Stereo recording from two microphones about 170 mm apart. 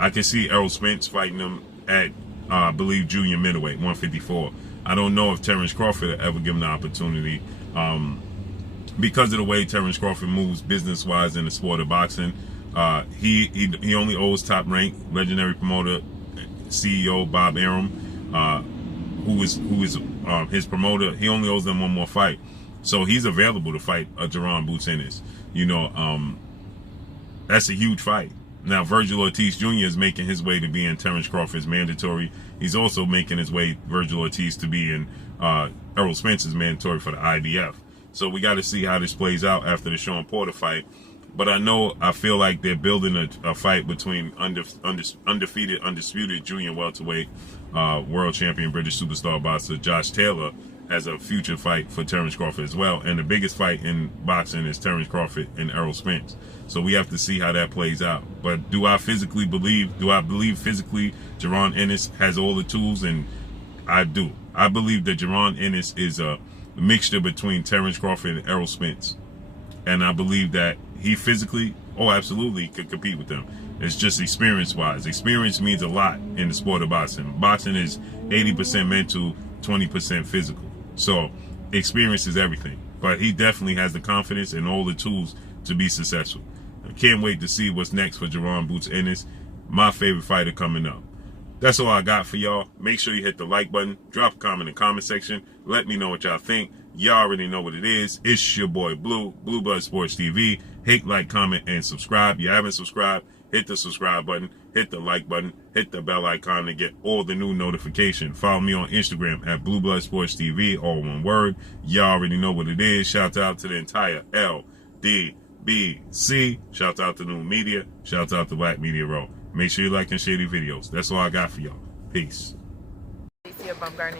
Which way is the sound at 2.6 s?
10° left (ahead or behind).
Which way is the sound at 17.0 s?
10° left (ahead or behind).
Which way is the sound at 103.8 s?
10° left (ahead or behind).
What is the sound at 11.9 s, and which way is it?
Speech, 5° left (ahead or behind).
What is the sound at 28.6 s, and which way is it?
Speech, 10° left (ahead or behind).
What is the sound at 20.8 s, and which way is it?
Speech, 5° left (ahead or behind).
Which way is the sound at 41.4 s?
10° left (ahead or behind).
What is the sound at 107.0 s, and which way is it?
Speech, centre (ahead or behind).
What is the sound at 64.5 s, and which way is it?
Speech, 10° left (ahead or behind).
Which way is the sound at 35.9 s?
10° left (ahead or behind).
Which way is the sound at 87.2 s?
10° left (ahead or behind).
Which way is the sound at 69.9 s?
5° left (ahead or behind).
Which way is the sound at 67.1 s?
10° left (ahead or behind).